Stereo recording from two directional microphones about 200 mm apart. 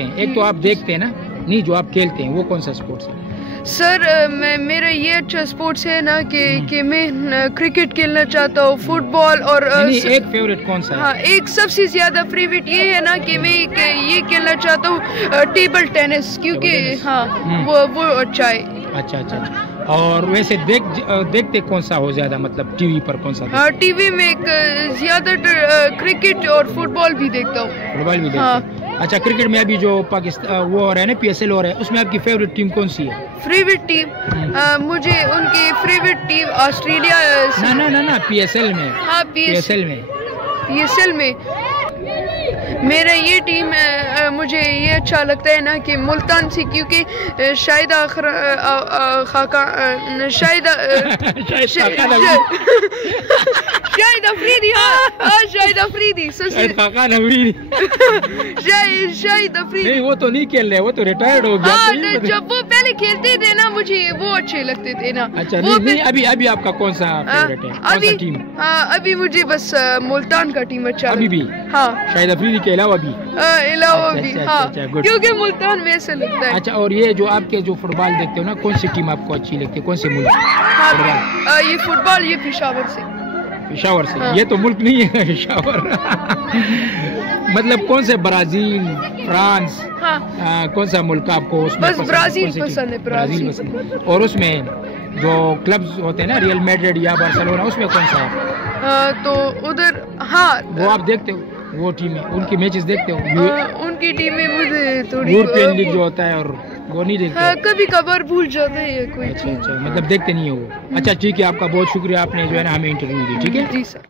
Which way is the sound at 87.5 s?
20° right (ahead or behind).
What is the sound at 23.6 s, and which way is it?
Speech, 10° left (ahead or behind).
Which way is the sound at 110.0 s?
25° right (ahead or behind).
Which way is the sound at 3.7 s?
5° left (ahead or behind).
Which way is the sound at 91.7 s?
10° left (ahead or behind).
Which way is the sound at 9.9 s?
25° right (ahead or behind).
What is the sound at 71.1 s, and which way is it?
A man's voice, 25° right (ahead or behind).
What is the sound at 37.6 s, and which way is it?
Speech, 30° right (ahead or behind).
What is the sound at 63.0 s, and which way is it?
Speech, 25° left (ahead or behind).